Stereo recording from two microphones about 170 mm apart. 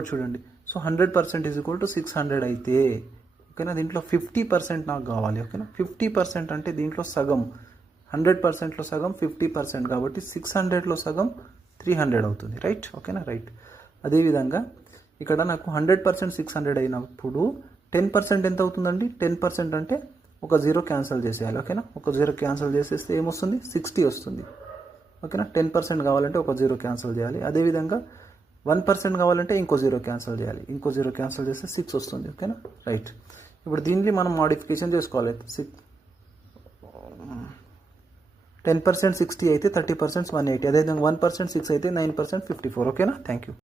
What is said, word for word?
చూడండి. So hundred percent is equal to six hundred అయితే ఓకేనా, దీంట్లో ఫిఫ్టీ పర్సెంట్ నాకు కావాలి ఓకేనా. ఫిఫ్టీ పర్సెంట్ అంటే దీంట్లో సగం, హండ్రెడ్ పర్సెంట్లో సగం ఫిఫ్టీ పర్సెంట్ కాబట్టి సిక్స్ హండ్రెడ్లో సగం త్రీ హండ్రెడ్ అవుతుంది రైట్ ఓకేనా రైట్. అదేవిధంగా ఇక్కడ నాకు హండ్రెడ్ పర్సెంట్ సిక్స్ హండ్రెడ్ అయినప్పుడు టెన్ పర్సెంట్ ఎంత అవుతుందండి, టెన్ పర్సెంట్ అంటే ఒక జీరో క్యాన్సిల్ చేసేయాలి ఓకేనా. ఒక జీరో క్యాన్సిల్ చేసేస్తే ఏమొస్తుంది, సిక్స్టీ వస్తుంది ఓకేనా. టెన్ పర్సెంట్ కావాలంటే ఒక జీరో క్యాన్సిల్ చేయాలి. అదేవిధంగా వన్ పర్సెంట్ కావాలంటే ఇంకో జీరో క్యాన్సిల్ చేయాలి, ఇంకో జీరో క్యాన్సిల్ చేస్తే సిక్స్ వస్తుంది ఓకేనా రైట్. ఇప్పుడు దీన్ని మనం మాడిఫికేషన్ చేసుకోవాలి. సిక్స్ టెన్ పర్సెంట్ సిక్స్టీ అయితే థర్టీ పర్సెంట్ వన్ ఎయిటీ, అదేవిధంగా వన్ పర్సెంట్ సిక్స్ అయితే నైన్ పర్సెంట్ ఫిఫ్టీ ఫోర్ ఓకేనా. Thank you.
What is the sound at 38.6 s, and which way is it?
Speech, 20° left (ahead or behind).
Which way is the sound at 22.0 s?
15° left (ahead or behind).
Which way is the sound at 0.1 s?
10° left (ahead or behind).